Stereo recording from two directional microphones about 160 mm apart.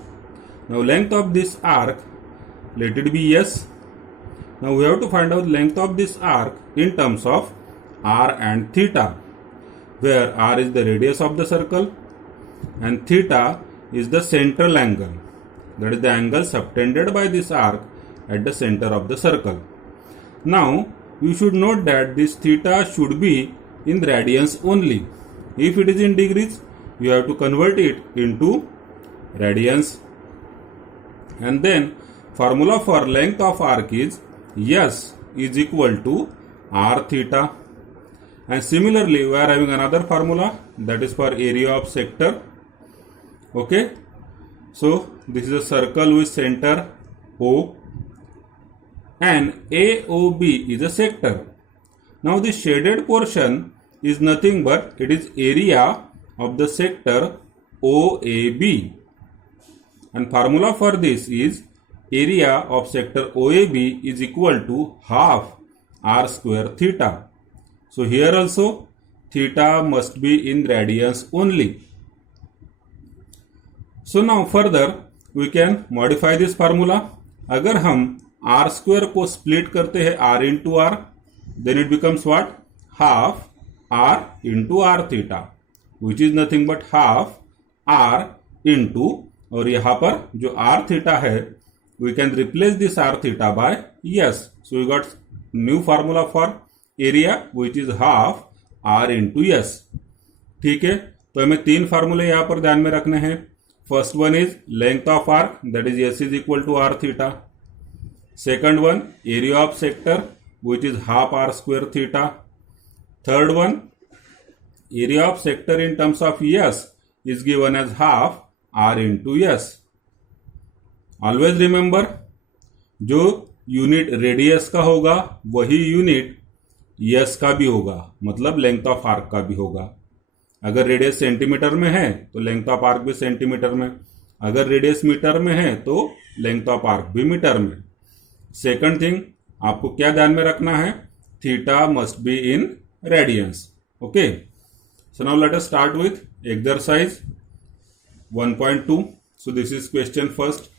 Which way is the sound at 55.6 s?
70° right (ahead or behind).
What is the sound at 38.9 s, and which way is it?
Speech, 70° right (ahead or behind).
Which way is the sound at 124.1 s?
70° right (ahead or behind).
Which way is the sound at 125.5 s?
60° right (ahead or behind).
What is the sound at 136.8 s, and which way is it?
Speech, 45° right (ahead or behind).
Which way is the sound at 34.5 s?
70° right (ahead or behind).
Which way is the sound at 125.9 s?
75° right (ahead or behind).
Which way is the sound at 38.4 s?
60° right (ahead or behind).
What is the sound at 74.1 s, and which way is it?
Speech, 70° right (ahead or behind).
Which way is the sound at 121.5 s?
70° right (ahead or behind).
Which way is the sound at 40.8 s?
55° right (ahead or behind).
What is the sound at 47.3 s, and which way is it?
Speech, 20° right (ahead or behind).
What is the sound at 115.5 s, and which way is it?
Speech, 60° right (ahead or behind).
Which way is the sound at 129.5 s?
70° right (ahead or behind).